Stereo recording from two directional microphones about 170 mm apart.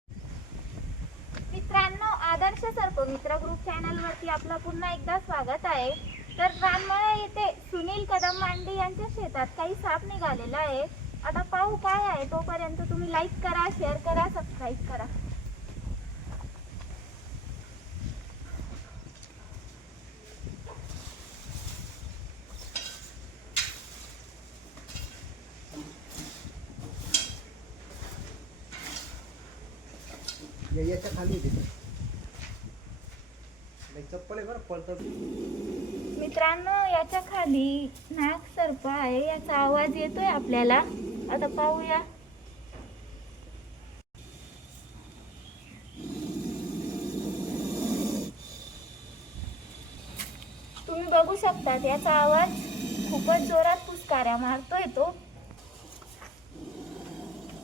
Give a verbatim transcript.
मित्रांनो, आदर्श सर्पमित्र group channel वरती आपलं पुन्हा एकदा स्वागत आहे। तर रानमळा येथे सुनील कदम मांडे यांच्या शेतात काही साप निघालेला आहे। आता पाहू काय आहे। तोपर्यंत तुम्ही लाईक करा, शेअर करा, सबस्क्राइब करा। याच्या खाली चप्पल आहे बरं पळतो। मित्रांनो, याच्या खाली नाग सर्प आहे, याचा आवाज येतोय आपल्याला। आता पाहूया। तुम्ही बघू शकता याचा आवाज खूपच जोरात फुसकाऱ्या मारतोय तो।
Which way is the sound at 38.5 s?
40° left (ahead or behind).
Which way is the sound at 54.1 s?
35° left (ahead or behind).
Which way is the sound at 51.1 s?
40° left (ahead or behind).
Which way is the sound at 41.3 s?
35° left (ahead or behind).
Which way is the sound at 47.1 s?
15° left (ahead or behind).